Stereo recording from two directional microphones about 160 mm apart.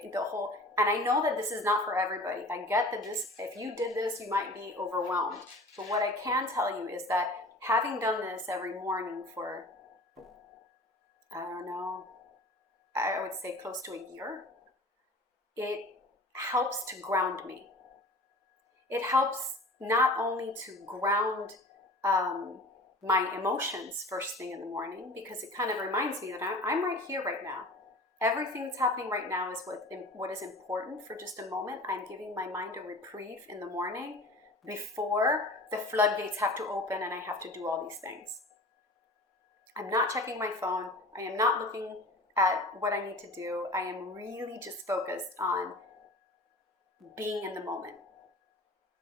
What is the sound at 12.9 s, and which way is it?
Speech, 15° right (ahead or behind).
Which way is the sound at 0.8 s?
20° right (ahead or behind).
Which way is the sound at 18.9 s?
15° right (ahead or behind).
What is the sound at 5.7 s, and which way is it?
A woman's voice, 20° right (ahead or behind).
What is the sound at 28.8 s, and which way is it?
A woman's voice, 20° right (ahead or behind).